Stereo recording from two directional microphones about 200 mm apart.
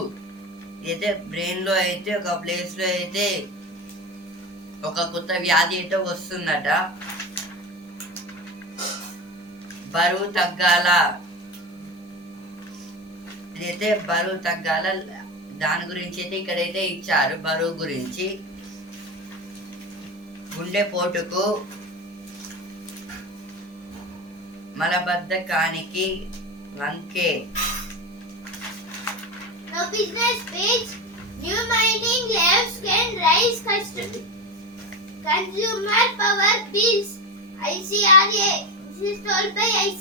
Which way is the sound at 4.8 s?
Centre (ahead or behind).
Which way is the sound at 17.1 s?
Centre (ahead or behind).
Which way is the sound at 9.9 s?
Centre (ahead or behind).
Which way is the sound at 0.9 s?
Centre (ahead or behind).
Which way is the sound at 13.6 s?
Centre (ahead or behind).